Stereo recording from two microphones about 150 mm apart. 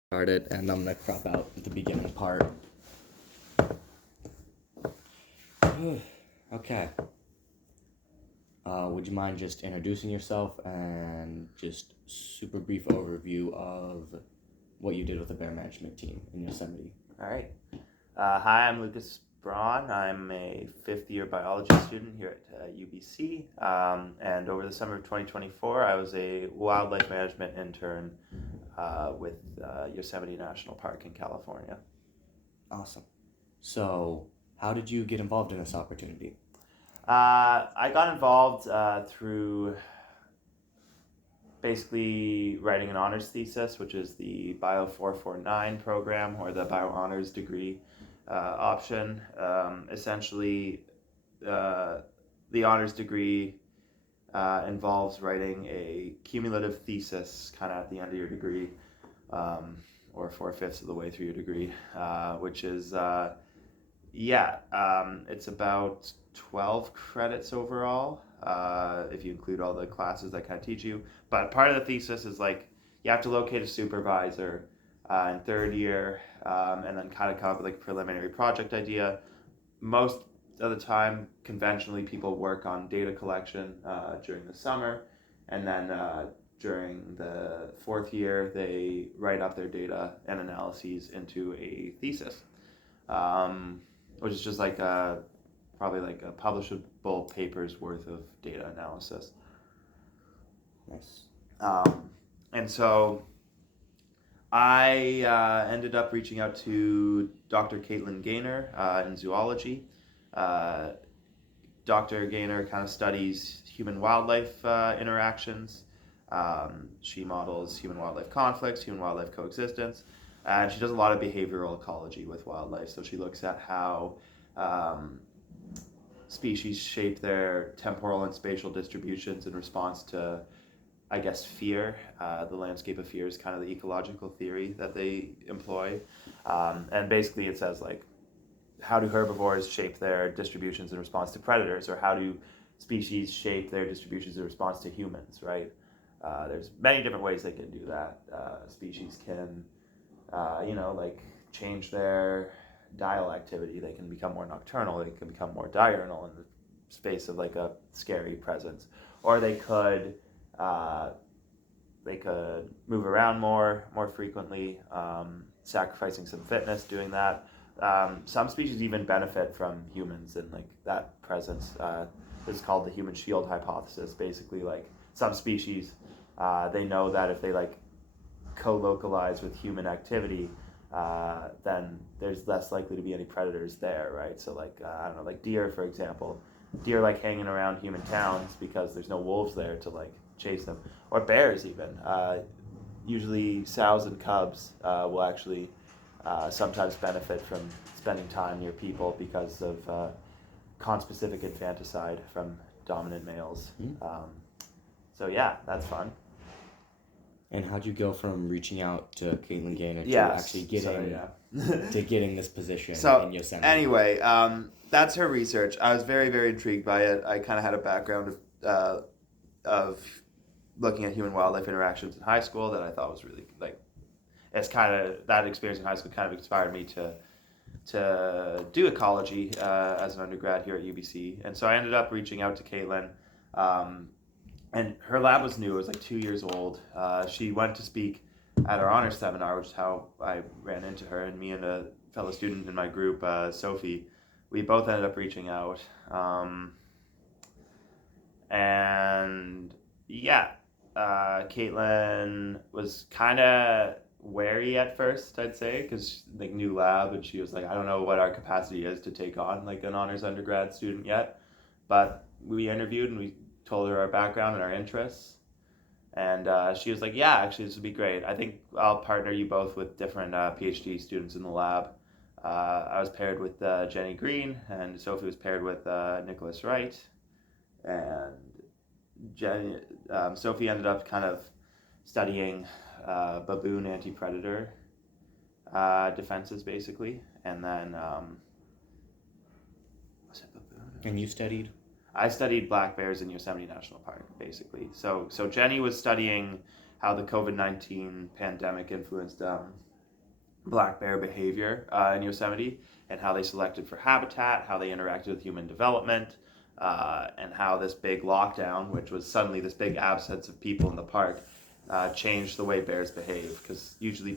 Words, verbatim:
start it, and I'm gonna crop out the beginning part. Okay. Uh, would you mind just introducing yourself and just super brief overview of what you did with the bear management team in Yosemite? All right. Uh, hi, I'm Lucas Braun. I'm a fifth year biology student here at uh, U B C. Um, and over the summer of twenty twenty-four, I was a wildlife management intern uh, with uh, Yosemite National Park in California. Awesome. So how did you get involved in this opportunity? Uh, I got involved uh, through basically writing an honors thesis, which is the Bio four forty-nine program, or the Bio Honors degree uh, option. Um, essentially, uh, the honors degree uh, involves writing a cumulative thesis kind of at the end of your degree, um, or four-fifths of the way through your degree, uh, which is, uh, yeah, um, it's about twelve credits overall, uh, if you include all the classes that kind of teach you. But part of the thesis is like, you have to locate a supervisor uh, in third year, um, and then kind of come up with like a preliminary project idea. Most of the time, conventionally, people work on data collection uh, during the summer, and then uh, during the fourth year, they write up their data and analyses into a thesis, um, which is just like a probably like a publishable paper's worth of data analysis. Nice. Um, and so I uh, ended up reaching out to Doctor Caitlin Gaynor uh, in zoology. Uh, Doctor Gaynor kind of studies human-wildlife uh, interactions. Um, she models human-wildlife conflicts, human-wildlife coexistence, and she does a lot of behavioral ecology with wildlife. So she looks at how um, species shape their temporal and spatial distributions in response to, I guess, fear. Uh, the landscape of fear is kind of the ecological theory that they employ. Um, and basically it says, like, how do herbivores shape their distributions in response to predators, or how do species shape their distributions in response to humans, right? Uh, there's many different ways they can do that. Uh, species can, uh, you know, like change their dial activity. They can become more nocturnal. They can become more diurnal in the space of like a scary presence. Or they could uh, they could move around more, more frequently, um, sacrificing some fitness doing that. Um, some species even benefit from humans and like that presence. Uh, this is called the human shield hypothesis. Basically, like some species, uh, they know that if they like co-localize with human activity, uh, then there's less likely to be any predators there, right? So like, uh, I don't know, like deer, for example. Deer like hanging around human towns because there's no wolves there to like chase them. Or bears even. Uh, usually sows and cubs uh, will actually uh, sometimes benefit from spending time near people because of uh, conspecific infanticide from dominant males. Mm-hmm. Um, so yeah, that's fun. And how'd you go from reaching out to Caitlin Gaynor to yes. actually getting Sorry, yeah. to getting this position so, in Yosemite? Anyway, um, that's her research. I was very, very intrigued by it. I kind of had a background of uh, of looking at human-wildlife interactions in high school that I thought was really, like, it's kind of, that experience in high school kind of inspired me to to do ecology uh, as an undergrad here at U B C. And so I ended up reaching out to Caitlin. Um, and her lab was new. It was like two years old. Uh, she went to speak at our honors seminar, which is how I ran into her. And me and a fellow student in my group, uh, Sophie, we both ended up reaching out. Um, and yeah, uh, Caitlin was kind of wary at first, I'd say, because like new lab, and she was like, I don't know what our capacity is to take on like an honors undergrad student yet. But we interviewed and we told her our background and our interests. And uh, she was like, yeah, actually, this would be great. I think I'll partner you both with different uh, PhD students in the lab. Uh, I was paired with uh, Jenny Green, and Sophie was paired with uh, Nicholas Wright. And Jenny, um, Sophie ended up kind of studying uh, baboon anti-predator uh, defenses, basically. And then, um, was it baboon? And you studied? I studied black bears in Yosemite National Park, basically. So so Jenny was studying how the covid nineteen pandemic influenced um, black bear behavior uh, in Yosemite, and how they selected for habitat, how they interacted with human development, uh, and how this big lockdown, which was suddenly this big absence of people in the park, uh, changed the way bears behave. Because usually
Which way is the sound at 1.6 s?
45° left (ahead or behind).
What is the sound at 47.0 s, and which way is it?
Speech, 35° right (ahead or behind).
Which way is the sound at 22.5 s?
25° right (ahead or behind).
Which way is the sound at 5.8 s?
50° left (ahead or behind).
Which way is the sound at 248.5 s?
40° right (ahead or behind).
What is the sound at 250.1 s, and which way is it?
Speech, 40° right (ahead or behind).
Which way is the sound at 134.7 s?
35° right (ahead or behind).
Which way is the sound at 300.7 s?
35° right (ahead or behind).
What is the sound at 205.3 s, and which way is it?
Speech, 20° right (ahead or behind).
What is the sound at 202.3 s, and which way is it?
Speech, 25° right (ahead or behind).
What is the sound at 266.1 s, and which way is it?
Speech, 40° right (ahead or behind).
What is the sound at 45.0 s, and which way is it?
Speech, 30° right (ahead or behind).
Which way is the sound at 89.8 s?
35° right (ahead or behind).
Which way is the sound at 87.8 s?
35° right (ahead or behind).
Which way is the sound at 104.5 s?
35° right (ahead or behind).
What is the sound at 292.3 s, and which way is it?
Speech, 30° right (ahead or behind).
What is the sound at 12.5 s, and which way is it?
Speech, 55° left (ahead or behind).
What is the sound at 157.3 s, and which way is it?
Speech, 20° right (ahead or behind).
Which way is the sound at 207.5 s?
45° left (ahead or behind).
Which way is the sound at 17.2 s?
25° right (ahead or behind).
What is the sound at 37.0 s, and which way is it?
Speech, 25° right (ahead or behind).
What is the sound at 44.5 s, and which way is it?
Speech, 35° right (ahead or behind).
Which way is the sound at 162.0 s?
20° right (ahead or behind).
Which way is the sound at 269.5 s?
35° right (ahead or behind).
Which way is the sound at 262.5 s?
35° right (ahead or behind).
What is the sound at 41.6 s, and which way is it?
Speech, 25° right (ahead or behind).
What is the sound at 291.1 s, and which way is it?
Speech, 55° left (ahead or behind).